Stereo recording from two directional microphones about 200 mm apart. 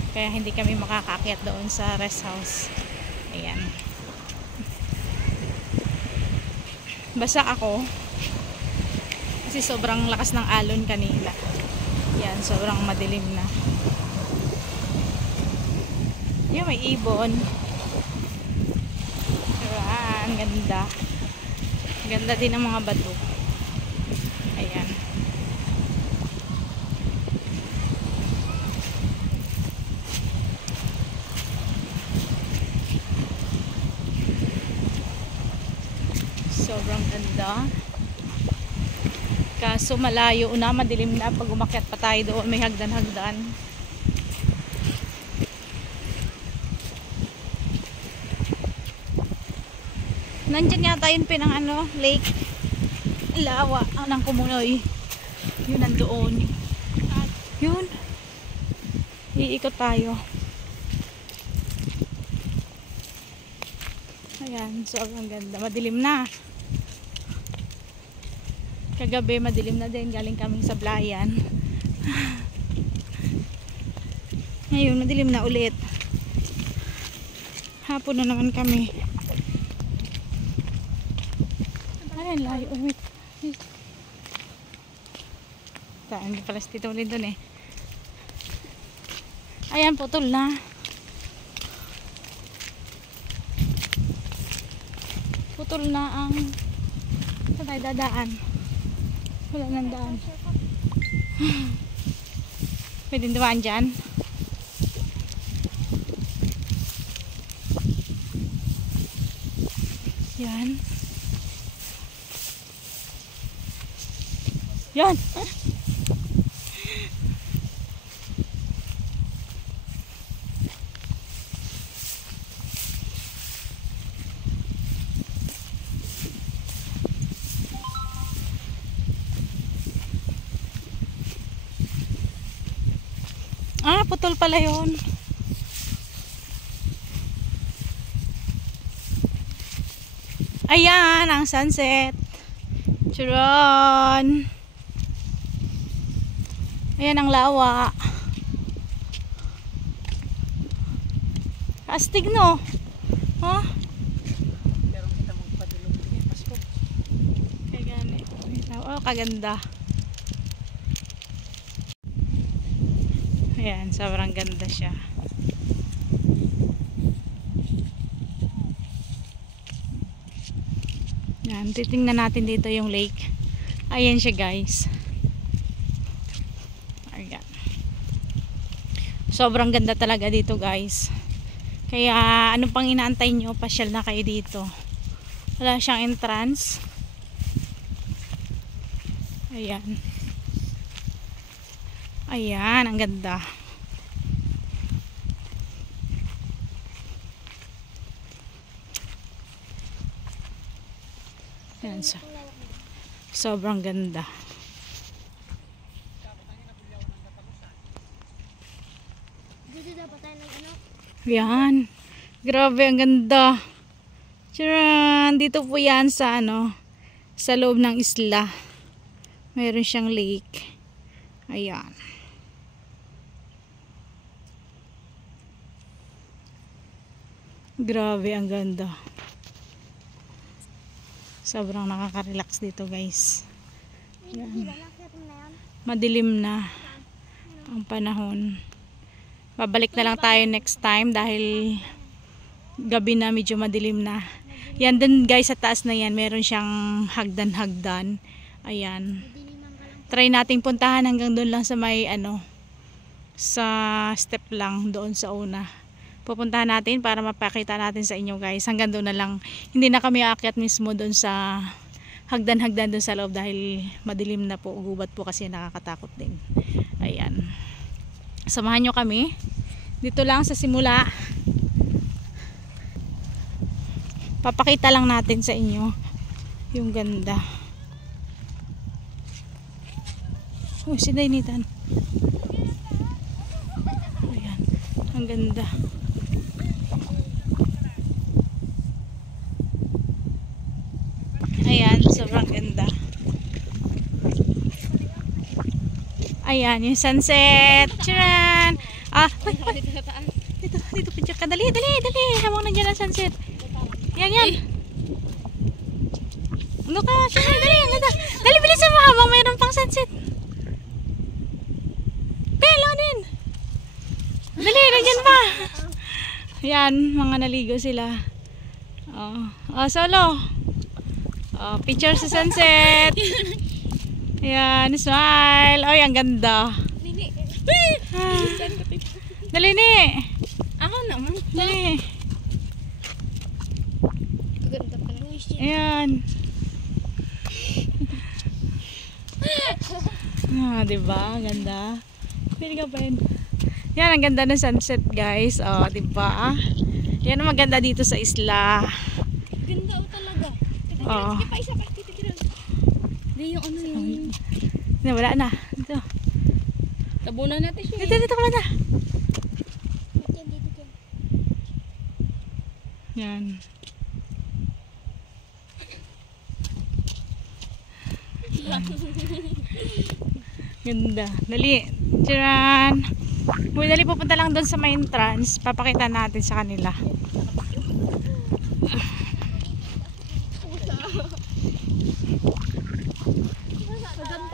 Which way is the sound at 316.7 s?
5° left (ahead or behind).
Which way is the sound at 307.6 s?
20° left (ahead or behind).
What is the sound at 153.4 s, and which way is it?
Speech, centre (ahead or behind).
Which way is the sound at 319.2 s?
10° left (ahead or behind).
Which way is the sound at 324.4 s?
10° left (ahead or behind).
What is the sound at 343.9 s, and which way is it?
Speech, 10° left (ahead or behind).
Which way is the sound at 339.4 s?
5° left (ahead or behind).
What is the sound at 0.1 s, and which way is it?
Speech, 10° right (ahead or behind).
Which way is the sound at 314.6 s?
5° left (ahead or behind).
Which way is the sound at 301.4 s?
5° left (ahead or behind).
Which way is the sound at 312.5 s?
20° left (ahead or behind).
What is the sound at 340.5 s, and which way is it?
Speech, 15° left (ahead or behind).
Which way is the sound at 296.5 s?
10° left (ahead or behind).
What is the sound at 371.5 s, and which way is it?
Speech, 5° left (ahead or behind).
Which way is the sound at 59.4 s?
10° left (ahead or behind).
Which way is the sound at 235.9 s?
10° left (ahead or behind).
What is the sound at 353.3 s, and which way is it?
Speech, 55° left (ahead or behind).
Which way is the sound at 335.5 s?
10° left (ahead or behind).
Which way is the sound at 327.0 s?
50° left (ahead or behind).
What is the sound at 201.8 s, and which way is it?
Speech, 15° left (ahead or behind).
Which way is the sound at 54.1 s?
5° left (ahead or behind).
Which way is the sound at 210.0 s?
65° right (ahead or behind).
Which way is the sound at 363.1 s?
Centre (ahead or behind).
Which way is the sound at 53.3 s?
10° right (ahead or behind).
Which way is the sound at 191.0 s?
Centre (ahead or behind).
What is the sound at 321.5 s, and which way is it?
Speech, 10° left (ahead or behind).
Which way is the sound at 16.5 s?
5° right (ahead or behind).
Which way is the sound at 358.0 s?
10° left (ahead or behind).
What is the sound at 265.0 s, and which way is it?
Speech, 10° left (ahead or behind).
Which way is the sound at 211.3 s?
Centre (ahead or behind).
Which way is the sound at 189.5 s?
Centre (ahead or behind).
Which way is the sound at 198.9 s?
5° left (ahead or behind).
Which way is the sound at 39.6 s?
Centre (ahead or behind).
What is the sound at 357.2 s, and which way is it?
Speech, 50° left (ahead or behind).